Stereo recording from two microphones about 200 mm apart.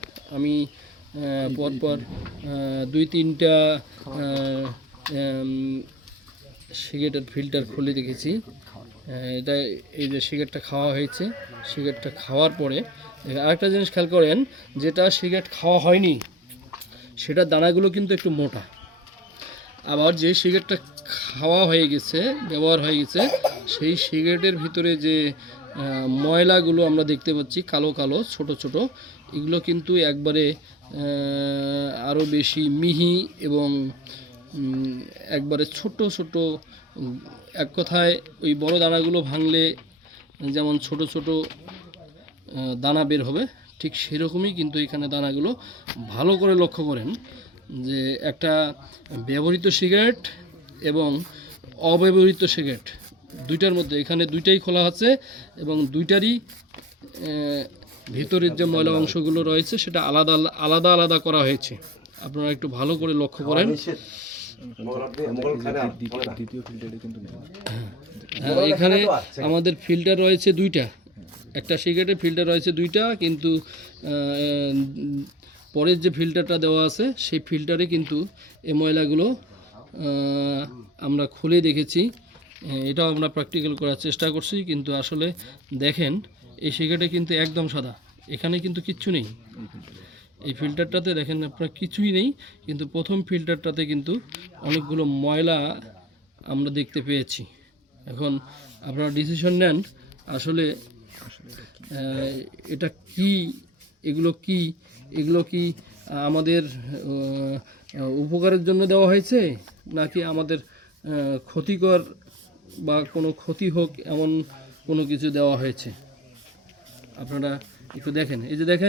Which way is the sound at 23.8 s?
60° right (ahead or behind).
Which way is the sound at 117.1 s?
60° right (ahead or behind).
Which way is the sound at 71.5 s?
50° right (ahead or behind).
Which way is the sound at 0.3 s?
55° right (ahead or behind).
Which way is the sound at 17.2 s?
65° right (ahead or behind).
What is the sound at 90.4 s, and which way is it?
Speech, 60° right (ahead or behind).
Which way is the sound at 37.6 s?
60° right (ahead or behind).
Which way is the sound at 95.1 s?
55° right (ahead or behind).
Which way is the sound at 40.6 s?
70° right (ahead or behind).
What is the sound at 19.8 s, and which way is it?
Speech, 60° right (ahead or behind).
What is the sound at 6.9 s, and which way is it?
Speech, 65° right (ahead or behind).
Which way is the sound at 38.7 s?
65° right (ahead or behind).